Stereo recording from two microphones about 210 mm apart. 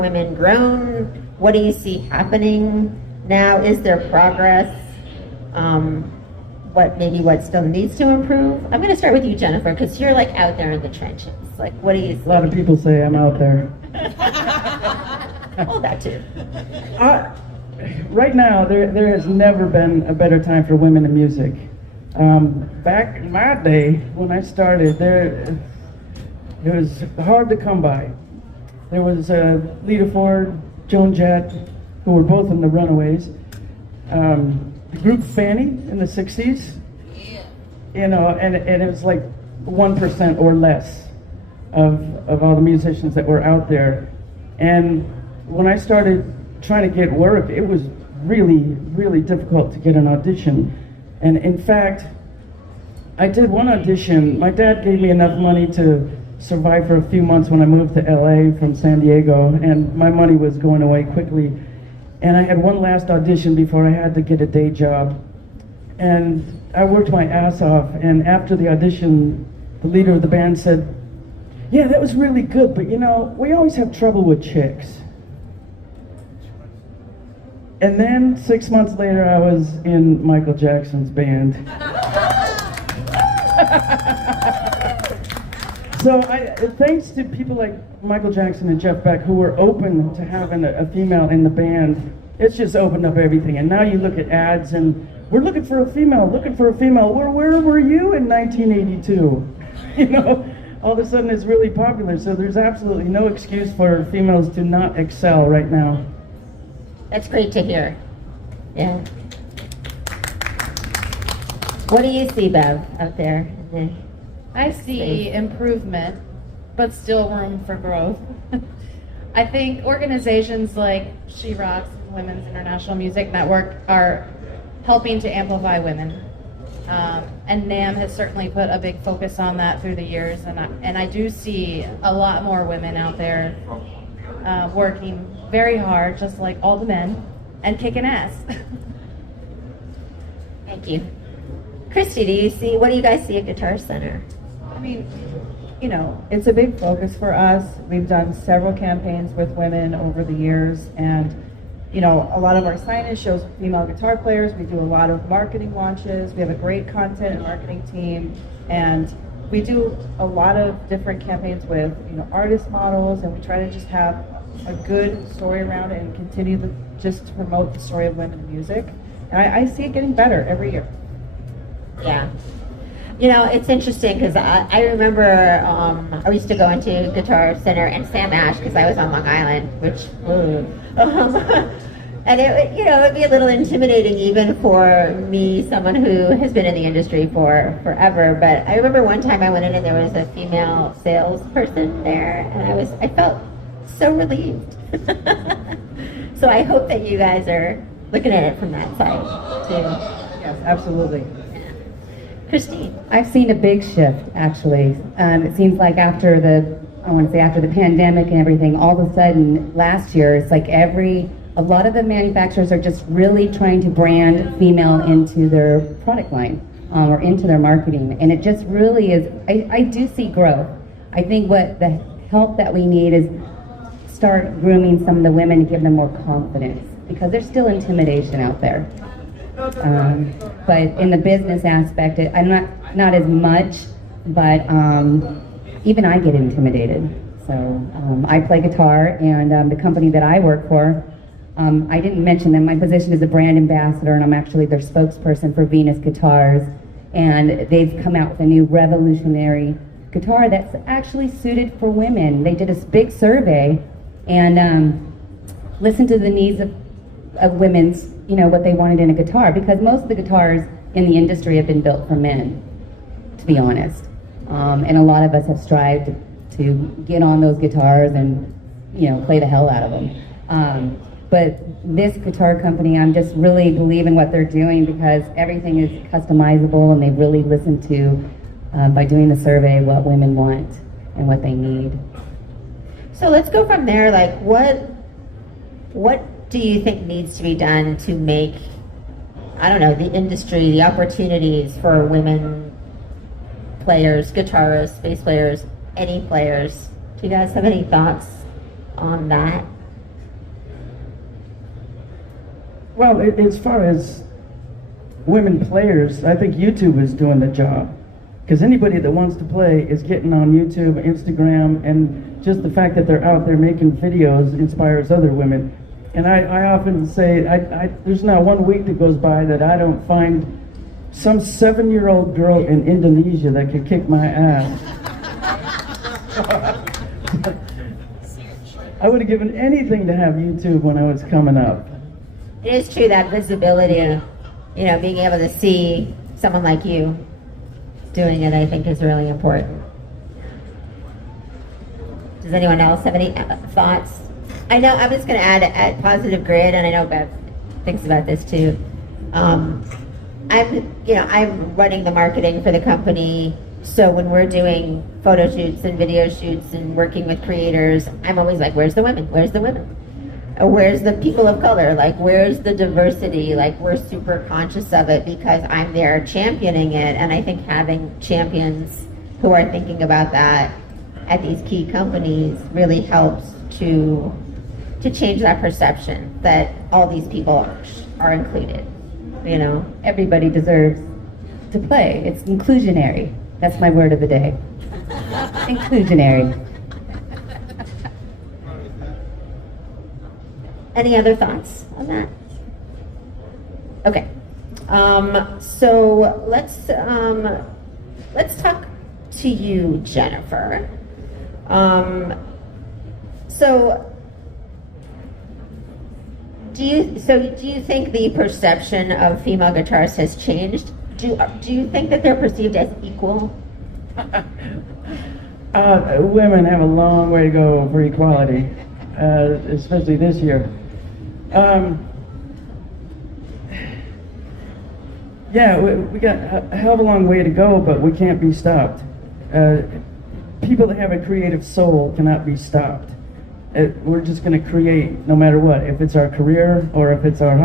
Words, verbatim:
women grown? What do you see happening now? Is there progress? Um, what maybe what still needs to improve? I'm going to start with you, Jennifer, because you're like out there in the trenches. Like, what do you see? A lot of people say I'm out there. Oh, that too. Uh, right now, there there has never been a better time for women in music. Um, back in my day, when I started, there it was hard to come by. There was uh, Lita Ford, Joan Jett, who were both in the Runaways. Um, the group Fanny in the sixties. Yeah. You know, and, and it was like one percent or less of, of all the musicians that were out there. And when I started trying to get work, it was really, really difficult to get an audition. And in fact, I did one audition. My dad gave me enough money to survive for a few months when I moved to L A from San Diego, and my money was going away quickly. And I had one last audition before I had to get a day job. And I worked my ass off, and after the audition, the leader of the band said, "Yeah, that was really good, but you know, we always have trouble with chicks." And then six months later, I was in Michael Jackson's band. So I, thanks to people like Michael Jackson and Jeff Beck, who were open to having a, a female in the band, it's just opened up everything. And now you look at ads and we're looking for a female, looking for a female. Where, where were you in nineteen eighty-two? You know, all of a sudden it's really popular. So there's absolutely no excuse for females to not excel right now. That's great to hear. Yeah. What do you see, Bev, out there? I see improvement, but still room for growth. I think organizations like She Rocks, Women's International Music Network, are helping to amplify women. Um, and NAMM has certainly put a big focus on that through the years, and I, and I do see a lot more women out there uh, working very hard, just like all the men, and kicking ass. Thank you. Christy, do you see, what do you guys see at Guitar Center? I mean, you know, it's a big focus for us. We've done several campaigns with women over the years, and, you know, a lot of our signage shows female guitar players. We do a lot of marketing launches. We have a great content and marketing team, and we do a lot of different campaigns with, you know, artist models, and we try to just have a good story around it and continue to just to promote the story of women in music. And I, I see it getting better every year. Yeah. You know, it's interesting because I, I remember um, I used to go into Guitar Center and Sam Ash because I was on Long Island, which, um, and it, you know, it'd be a little intimidating even for me, someone who has been in the industry for forever. But I remember one time I went in and there was a female salesperson there, and I was, I felt so relieved. So I hope that you guys are looking at it from that side too. Yes, absolutely. Christine. I've seen a big shift, actually. Um, it seems like after the, I want to say after the pandemic and everything, all of a sudden last year, it's like every, a lot of the manufacturers are just really trying to brand female into their product line um, or into their marketing. And it just really is, I, I do see growth. I think what the help that we need is start grooming some of the women and give them more confidence, because there's still intimidation out there. Um, but in the business aspect, it, I'm not not as much, but um, even I get intimidated. So um, I play guitar, and um, the company that I work for, um, I didn't mention that my position is a brand ambassador, and I'm actually their spokesperson for Venus Guitars. And they've come out with a new revolutionary guitar that's actually suited for women. They did a big survey and um, listened to the needs of, of women's, you know, what they wanted in a guitar, because most of the guitars in the industry have been built for men, to be honest. Um, and a lot of us have strived to get on those guitars and, you know, play the hell out of them. Um, but this guitar company, I'm just really believing what they're doing, because everything is customizable, and they've really listened to, uh, by doing the survey, what women want and what they need. So let's go from there. Like, what, what do you think needs to be done to make, I don't know, the industry, the opportunities for women players, guitarists, bass players, any players? Do you guys have any thoughts on that? Well, as far as women players, I think YouTube is doing the job. Because anybody that wants to play is getting on YouTube, Instagram, and just the fact that they're out there making videos inspires other women. And I, I often say, I, I, there's not one week that goes by that I don't find some seven-year-old girl in Indonesia that can kick my ass. I would have given anything to have YouTube when I was coming up. It is true, that visibility, you know, being able to see someone like you doing it, I think, is really important. Does anyone else have any thoughts? I know, I'm just going to add at Positive Grid, and I know Bev thinks about this too. Um, I'm, you know, I'm running the marketing for the company, so when we're doing photo shoots and video shoots and working with creators, I'm always like, where's the women? Where's the women? Where's the people of color? Like, where's the diversity? Like, we're super conscious of it because I'm there championing it, and I think having champions who are thinking about that at these key companies really helps to to change that perception that all these people are, are included. You know, everybody deserves to play. It's inclusionary. That's my word of the day. Inclusionary. Any other thoughts on that? Okay. Um, so let's um, let's talk to you, Jennifer. Um, so do you so do you think the perception of female guitarists has changed? Do do you think that they're perceived as equal? uh, women have a long way to go for equality, uh, especially this year. Um, yeah, we, we got a hell of a long way to go, but we can't be stopped. Uh, people that have a creative soul cannot be stopped. It, we're just going to create no matter what, if it's our career or if it's our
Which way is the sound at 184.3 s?
40° right (ahead or behind).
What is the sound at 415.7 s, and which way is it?
A man's voice, 40° right (ahead or behind).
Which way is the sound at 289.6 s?
40° right (ahead or behind).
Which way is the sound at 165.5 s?
40° right (ahead or behind).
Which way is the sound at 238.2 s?
40° right (ahead or behind).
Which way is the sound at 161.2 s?
40° right (ahead or behind).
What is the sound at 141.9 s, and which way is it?
A woman's voice, 40° right (ahead or behind).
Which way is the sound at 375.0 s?
40° right (ahead or behind).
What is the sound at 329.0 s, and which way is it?
A woman's voice, 40° right (ahead or behind).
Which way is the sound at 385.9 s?
40° right (ahead or behind).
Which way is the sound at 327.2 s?
60° left (ahead or behind).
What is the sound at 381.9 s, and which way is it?
A woman's voice, 40° right (ahead or behind).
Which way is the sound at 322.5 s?
40° right (ahead or behind).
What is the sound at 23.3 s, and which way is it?
A man's voice, 40° right (ahead or behind).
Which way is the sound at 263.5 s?
40° right (ahead or behind).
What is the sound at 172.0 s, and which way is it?
A woman's voice, 40° right (ahead or behind).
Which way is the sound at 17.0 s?
40° right (ahead or behind).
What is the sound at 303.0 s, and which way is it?
A man's voice, 40° right (ahead or behind).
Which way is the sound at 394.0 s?
40° right (ahead or behind).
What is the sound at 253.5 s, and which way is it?
A woman's voice, 40° right (ahead or behind).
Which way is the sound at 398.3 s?
40° right (ahead or behind).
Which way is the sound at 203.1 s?
40° right (ahead or behind).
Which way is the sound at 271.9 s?
40° right (ahead or behind).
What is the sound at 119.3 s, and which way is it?
A woman's voice, 40° right (ahead or behind).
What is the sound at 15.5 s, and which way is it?
A woman's voice, 40° right (ahead or behind).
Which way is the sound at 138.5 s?
40° right (ahead or behind).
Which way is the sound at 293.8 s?
40° right (ahead or behind).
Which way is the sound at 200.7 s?
40° right (ahead or behind).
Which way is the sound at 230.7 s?
40° right (ahead or behind).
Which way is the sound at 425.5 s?
40° right (ahead or behind).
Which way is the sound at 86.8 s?
40° right (ahead or behind).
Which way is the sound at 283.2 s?
40° right (ahead or behind).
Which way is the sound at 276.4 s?
40° right (ahead or behind).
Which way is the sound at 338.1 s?
40° right (ahead or behind).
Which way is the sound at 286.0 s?
40° right (ahead or behind).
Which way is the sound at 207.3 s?
40° right (ahead or behind).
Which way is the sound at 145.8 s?
40° right (ahead or behind).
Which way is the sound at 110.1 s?
30° left (ahead or behind).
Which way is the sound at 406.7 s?
40° right (ahead or behind).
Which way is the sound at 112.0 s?
40° right (ahead or behind).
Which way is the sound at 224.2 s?
40° right (ahead or behind).